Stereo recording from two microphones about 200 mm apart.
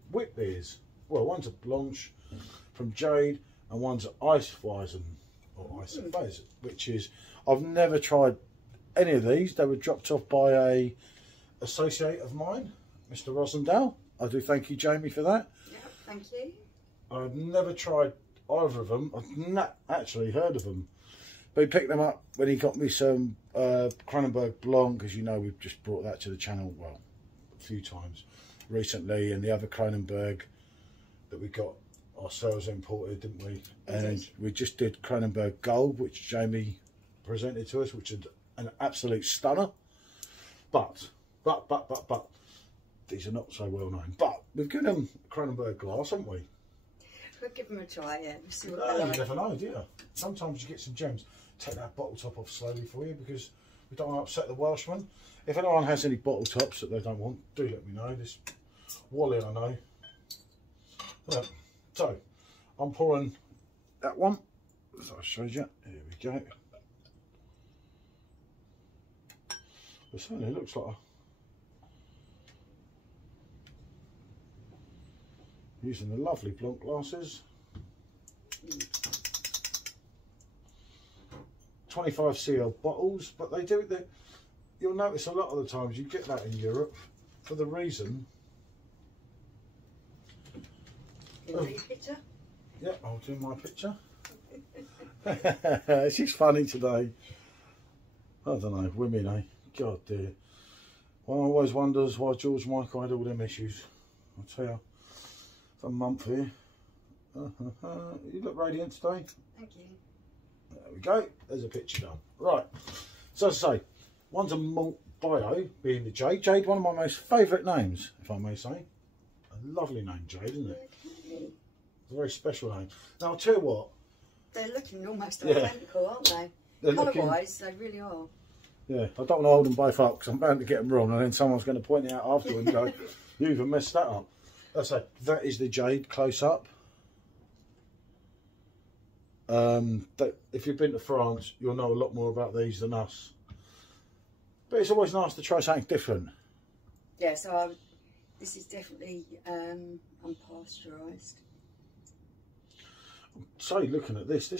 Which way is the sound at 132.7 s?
15° left (ahead or behind).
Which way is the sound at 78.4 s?
10° left (ahead or behind).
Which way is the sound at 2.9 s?
Centre (ahead or behind).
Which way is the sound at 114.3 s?
5° right (ahead or behind).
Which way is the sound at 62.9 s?
Centre (ahead or behind).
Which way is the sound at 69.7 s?
5° right (ahead or behind).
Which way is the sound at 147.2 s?
15° left (ahead or behind).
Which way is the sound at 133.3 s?
10° right (ahead or behind).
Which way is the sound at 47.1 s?
15° left (ahead or behind).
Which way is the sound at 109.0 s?
15° right (ahead or behind).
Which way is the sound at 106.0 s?
15° right (ahead or behind).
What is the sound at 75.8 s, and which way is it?
Speech, 5° right (ahead or behind).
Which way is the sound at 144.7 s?
Centre (ahead or behind).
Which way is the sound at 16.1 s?
15° left (ahead or behind).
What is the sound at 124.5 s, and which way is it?
Speech, 15° left (ahead or behind).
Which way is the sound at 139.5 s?
5° right (ahead or behind).